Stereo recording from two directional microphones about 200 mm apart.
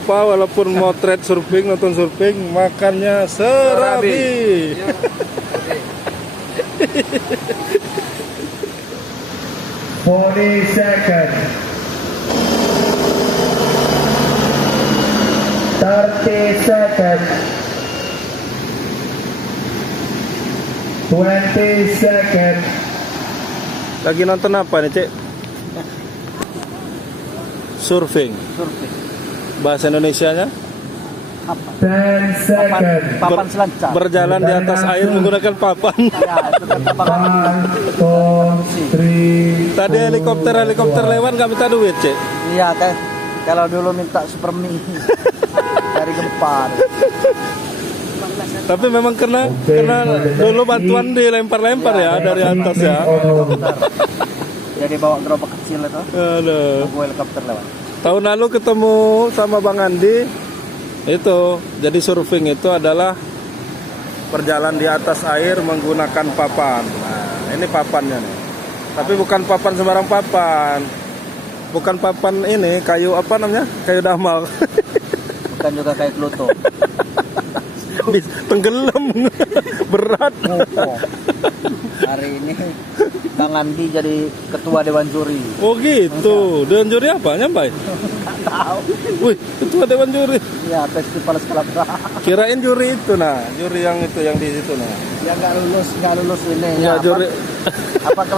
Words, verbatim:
Pak, walaupun motret surfing, nonton surfing, makannya serabi. forty seconds. thirty seconds. twenty seconds. Lagi nonton apa nih, Cek? Surfing. Surfing. Bahasa Indonesianya? Apa? ten seconds. Papan, papan selancar. Berjalan di atas air menggunakan papan. Ya, itu kan papan. Tadi helikopter-helikopter lewat nggak minta duit, Cek? Iya, teh. Kalau dulu minta super mie dari Gempar. Tapi memang kena okay, kena dulu bantuan dilempar-lempar ya, ya dari atas ya. Jadi bawa gerobak kecil itu. Aduh. Helikopter lewat. Tahun lalu ketemu sama Bang Andi, itu jadi surfing itu adalah berjalan di atas air menggunakan papan. Nah, ini papannya nih. Tapi bukan papan sembarang papan, bukan papan ini kayu apa namanya, kayu damal. Bukan juga kayu Pluto. Tenggelam, berat. Oh, hari ini Bang Andi jadi ketua Dewan Juri. Oh gitu. Dewan Juri apa? Nyampai? Nggak tahu. Wih, ketua Dewan Juri. Ya, festival Skalabra. Kirain juri itu, nah, juri yang itu yang di situ, nah. Ya nggak lulus, nggak lulus ini. Ya, ya juri. Apa, apa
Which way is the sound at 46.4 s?
10° left (ahead or behind).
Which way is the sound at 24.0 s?
15° left (ahead or behind).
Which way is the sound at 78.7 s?
15° left (ahead or behind).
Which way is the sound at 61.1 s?
25° left (ahead or behind).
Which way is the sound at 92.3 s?
25° left (ahead or behind).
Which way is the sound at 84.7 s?
10° left (ahead or behind).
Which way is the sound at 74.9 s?
15° left (ahead or behind).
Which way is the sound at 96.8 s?
20° left (ahead or behind).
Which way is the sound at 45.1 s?
25° left (ahead or behind).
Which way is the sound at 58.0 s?
25° left (ahead or behind).